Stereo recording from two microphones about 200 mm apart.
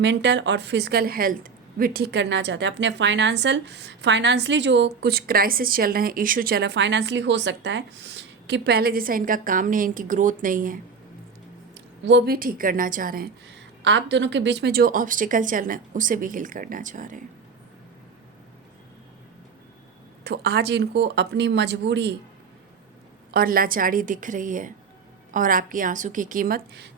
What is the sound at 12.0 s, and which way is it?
A woman's voice, 60° right (ahead or behind).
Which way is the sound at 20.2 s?
55° right (ahead or behind).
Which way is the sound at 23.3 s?
45° right (ahead or behind).